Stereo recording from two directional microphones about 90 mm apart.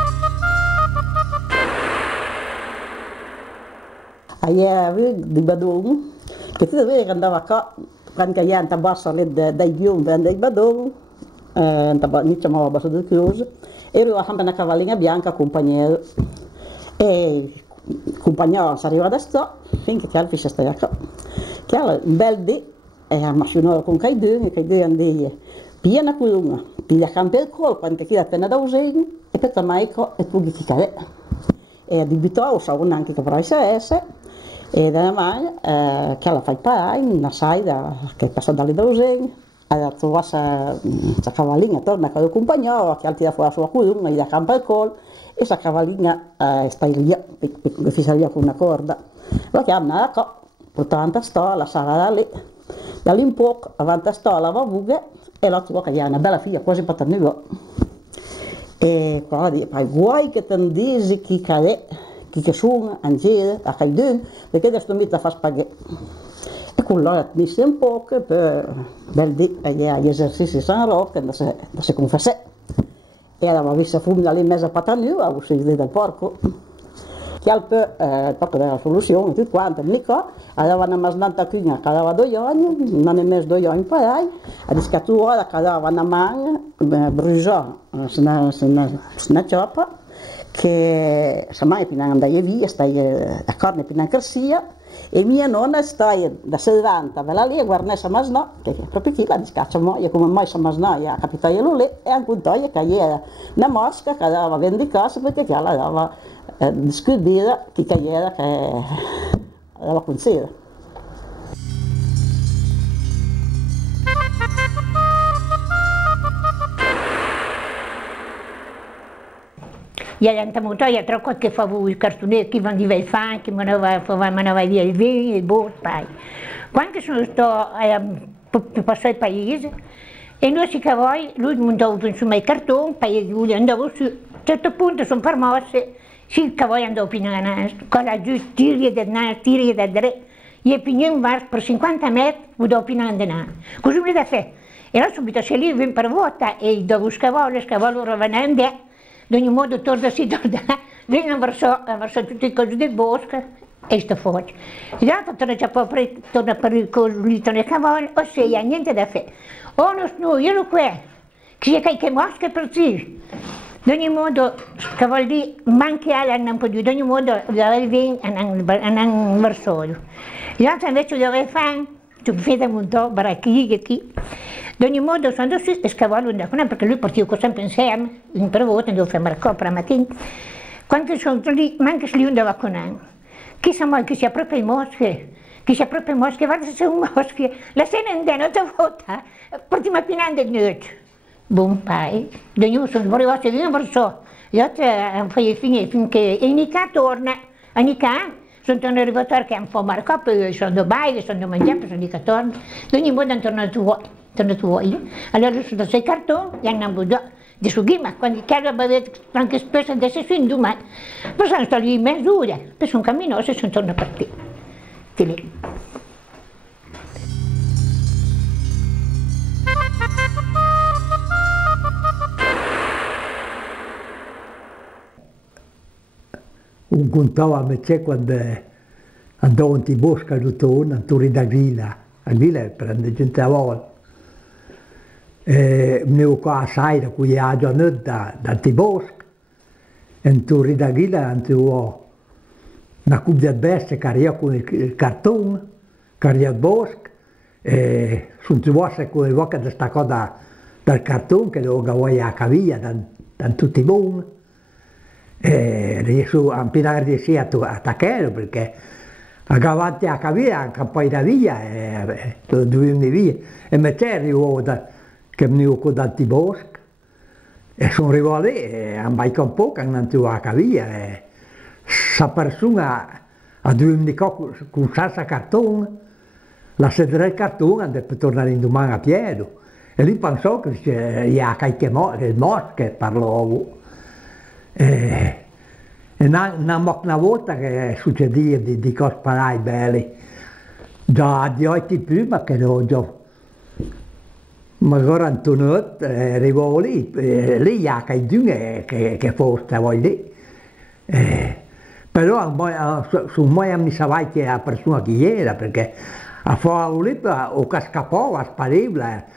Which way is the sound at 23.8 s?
45° left (ahead or behind).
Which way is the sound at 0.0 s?
Centre (ahead or behind).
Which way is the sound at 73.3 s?
45° left (ahead or behind).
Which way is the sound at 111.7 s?
Centre (ahead or behind).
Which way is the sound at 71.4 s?
45° left (ahead or behind).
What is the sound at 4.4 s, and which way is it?
Speech, 45° left (ahead or behind).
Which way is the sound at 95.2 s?
45° left (ahead or behind).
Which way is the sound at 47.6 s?
45° left (ahead or behind).